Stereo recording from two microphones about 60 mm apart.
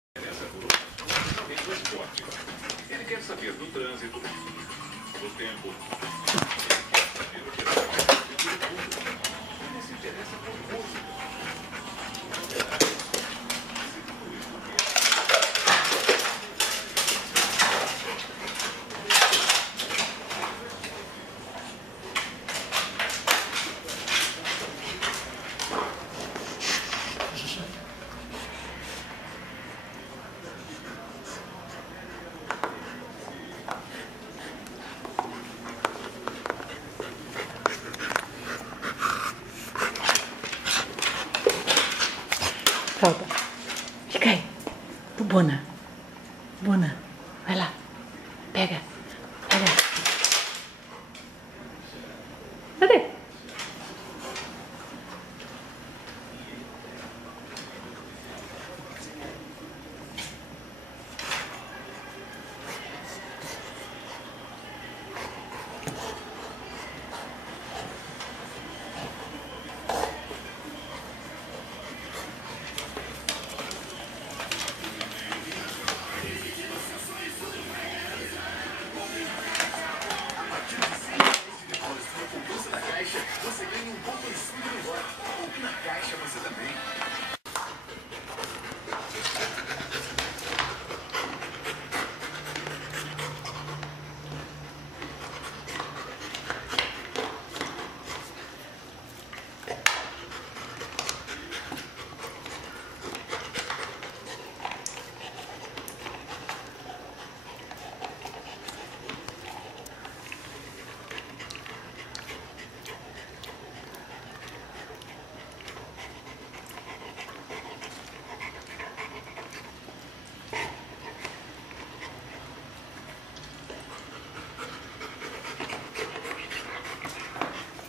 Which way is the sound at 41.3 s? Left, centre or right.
Right.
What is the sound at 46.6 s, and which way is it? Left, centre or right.
A woman's voice, centre.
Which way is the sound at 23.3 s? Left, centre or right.
Centre.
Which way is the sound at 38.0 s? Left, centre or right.
Centre.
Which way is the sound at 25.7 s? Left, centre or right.
Centre.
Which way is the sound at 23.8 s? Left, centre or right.
Centre.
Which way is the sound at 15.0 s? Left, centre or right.
Centre.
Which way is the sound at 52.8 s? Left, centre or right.
Centre.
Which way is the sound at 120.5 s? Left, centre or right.
Centre.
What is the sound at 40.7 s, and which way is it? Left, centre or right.
Filing, centre.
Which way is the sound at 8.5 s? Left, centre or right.
Centre.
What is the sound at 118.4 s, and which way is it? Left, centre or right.
Dog, centre.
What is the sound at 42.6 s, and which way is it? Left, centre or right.
Dog, centre.